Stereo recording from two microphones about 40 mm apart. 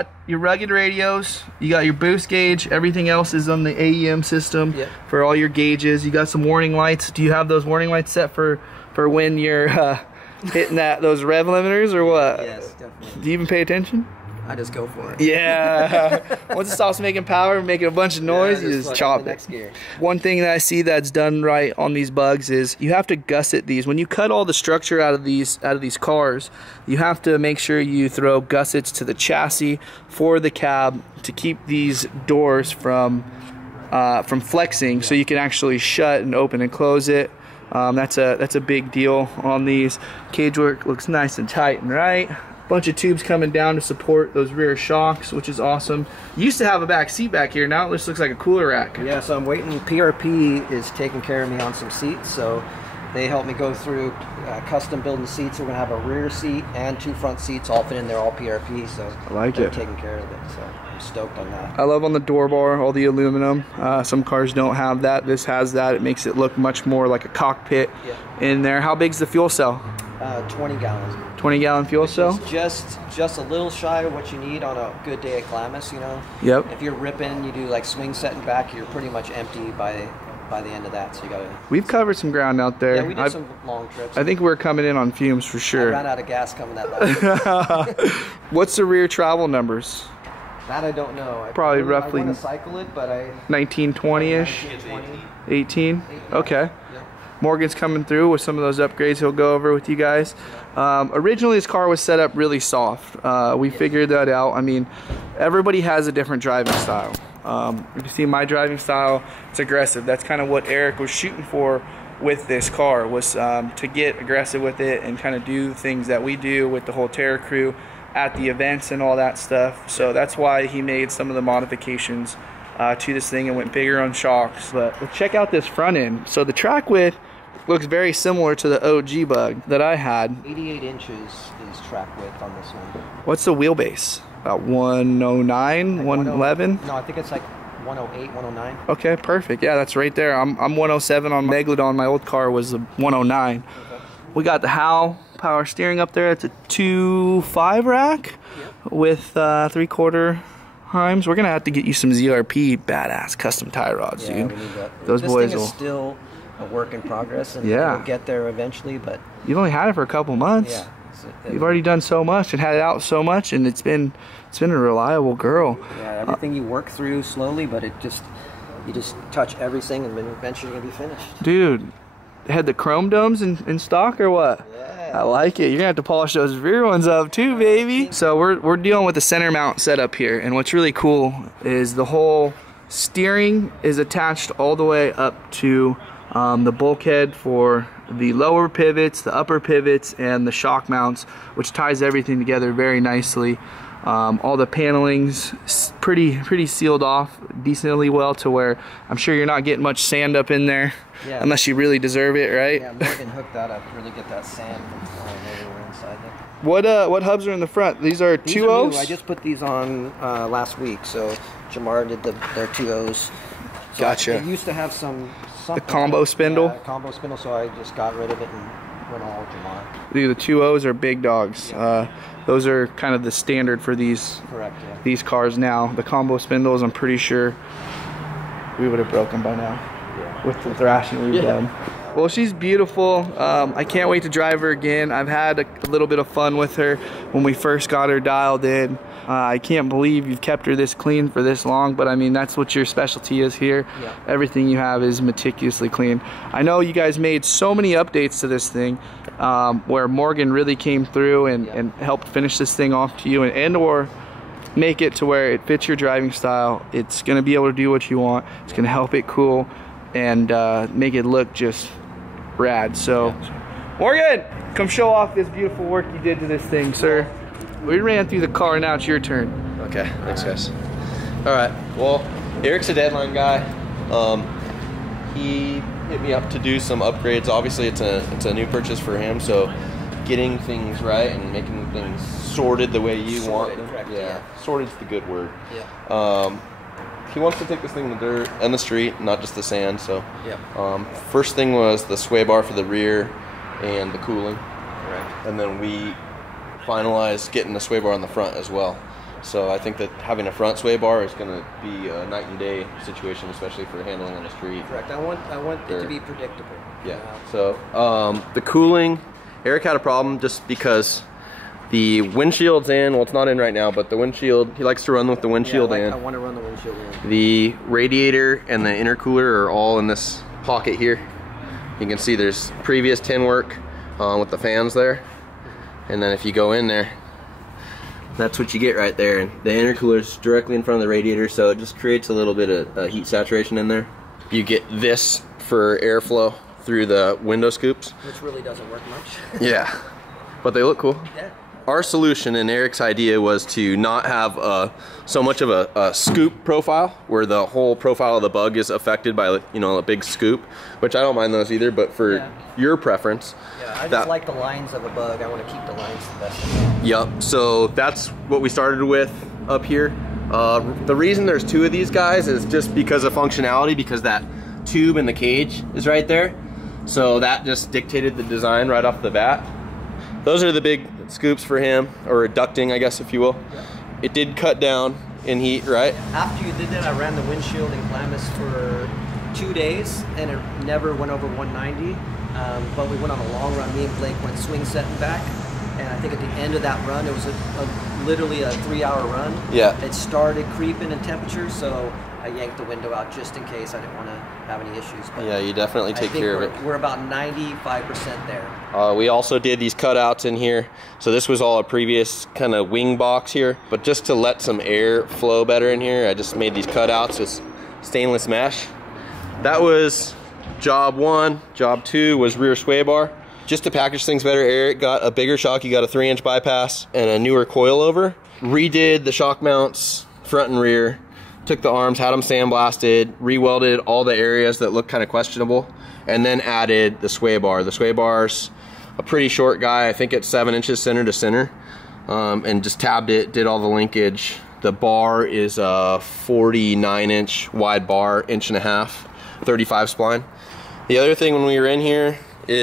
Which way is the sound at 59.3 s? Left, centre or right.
Centre.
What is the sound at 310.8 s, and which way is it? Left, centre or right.
Speech, left.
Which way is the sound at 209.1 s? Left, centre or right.
Left.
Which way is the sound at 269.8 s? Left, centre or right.
Centre.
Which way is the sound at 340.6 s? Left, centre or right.
Left.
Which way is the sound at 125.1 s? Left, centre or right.
Centre.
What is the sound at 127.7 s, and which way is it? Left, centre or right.
Speech, centre.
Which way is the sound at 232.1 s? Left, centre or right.
Centre.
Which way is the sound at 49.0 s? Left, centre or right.
Left.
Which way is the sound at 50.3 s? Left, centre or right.
Left.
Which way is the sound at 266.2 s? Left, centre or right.
Right.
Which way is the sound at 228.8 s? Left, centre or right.
Centre.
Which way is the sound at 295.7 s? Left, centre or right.
Centre.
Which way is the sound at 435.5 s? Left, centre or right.
Centre.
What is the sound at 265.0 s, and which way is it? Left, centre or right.
Speech, centre.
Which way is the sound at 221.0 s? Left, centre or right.
Centre.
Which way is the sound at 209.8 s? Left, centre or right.
Left.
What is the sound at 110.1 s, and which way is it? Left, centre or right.
Speech, right.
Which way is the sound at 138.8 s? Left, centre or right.
Centre.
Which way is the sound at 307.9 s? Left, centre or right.
Left.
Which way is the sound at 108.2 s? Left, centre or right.
Right.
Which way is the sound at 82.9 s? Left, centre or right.
Centre.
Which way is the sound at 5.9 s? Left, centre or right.
Right.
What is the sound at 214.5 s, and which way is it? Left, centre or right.
Speech, left.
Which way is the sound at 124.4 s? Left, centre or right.
Centre.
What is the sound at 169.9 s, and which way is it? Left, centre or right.
Speech, centre.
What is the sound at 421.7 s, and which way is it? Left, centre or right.
Speech, left.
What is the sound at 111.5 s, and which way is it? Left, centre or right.
Speech, centre.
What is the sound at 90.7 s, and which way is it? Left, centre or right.
Speech, centre.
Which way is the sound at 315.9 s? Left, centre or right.
Left.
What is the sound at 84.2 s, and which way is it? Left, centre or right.
Speech, centre.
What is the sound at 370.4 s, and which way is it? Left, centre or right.
Speech, centre.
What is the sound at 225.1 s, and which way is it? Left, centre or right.
Speech, right.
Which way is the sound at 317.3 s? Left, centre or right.
Left.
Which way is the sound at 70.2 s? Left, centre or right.
Centre.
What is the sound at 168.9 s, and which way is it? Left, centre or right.
Speech, left.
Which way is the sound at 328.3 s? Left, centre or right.
Left.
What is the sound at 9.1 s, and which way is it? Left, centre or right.
Speech, right.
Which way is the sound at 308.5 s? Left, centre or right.
Left.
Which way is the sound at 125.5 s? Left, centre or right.
Right.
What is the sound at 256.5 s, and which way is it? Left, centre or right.
Speech, centre.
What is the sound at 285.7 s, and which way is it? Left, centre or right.
Speech, centre.